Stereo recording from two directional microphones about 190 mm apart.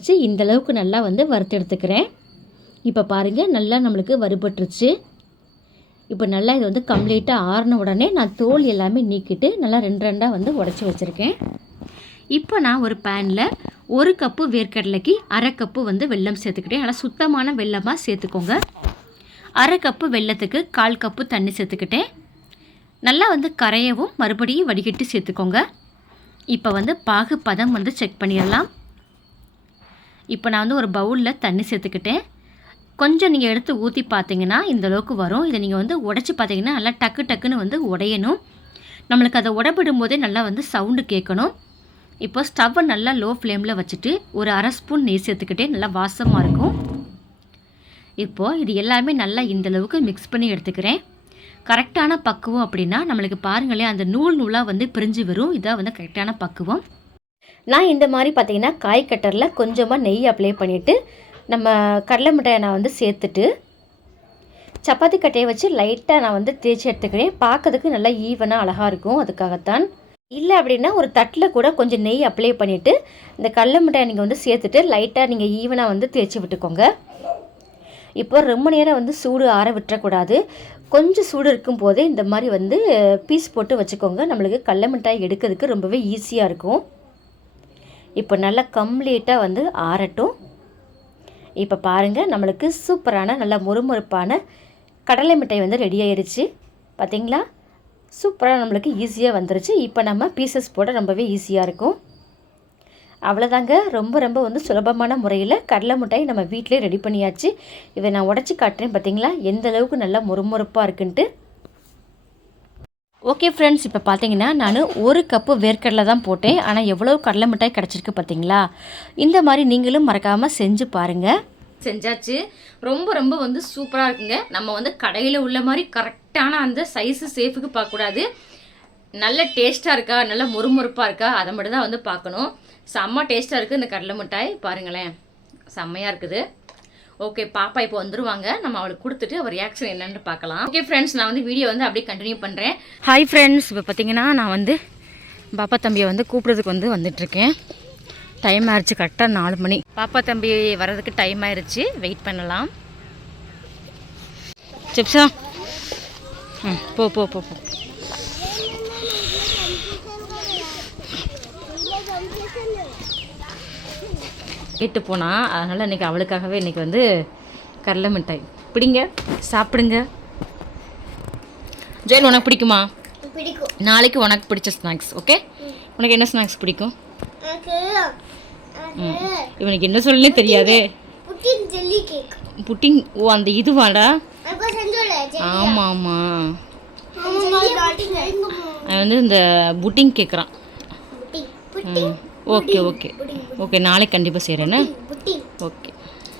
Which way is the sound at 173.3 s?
20° right (ahead or behind).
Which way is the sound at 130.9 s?
Centre (ahead or behind).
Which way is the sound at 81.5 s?
Centre (ahead or behind).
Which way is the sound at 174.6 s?
25° right (ahead or behind).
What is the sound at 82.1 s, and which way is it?
Speech, 15° right (ahead or behind).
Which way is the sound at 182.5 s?
35° right (ahead or behind).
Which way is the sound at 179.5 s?
35° right (ahead or behind).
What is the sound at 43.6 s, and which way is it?
A woman's voice, 5° right (ahead or behind).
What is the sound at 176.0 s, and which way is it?
A woman's voice, 35° right (ahead or behind).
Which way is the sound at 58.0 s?
Centre (ahead or behind).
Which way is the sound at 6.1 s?
25° left (ahead or behind).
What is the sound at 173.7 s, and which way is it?
Speech, 25° right (ahead or behind).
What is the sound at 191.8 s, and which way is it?
A woman's voice, 35° right (ahead or behind).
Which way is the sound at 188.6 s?
30° right (ahead or behind).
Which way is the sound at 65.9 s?
5° right (ahead or behind).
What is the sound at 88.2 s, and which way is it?
A woman's voice, centre (ahead or behind).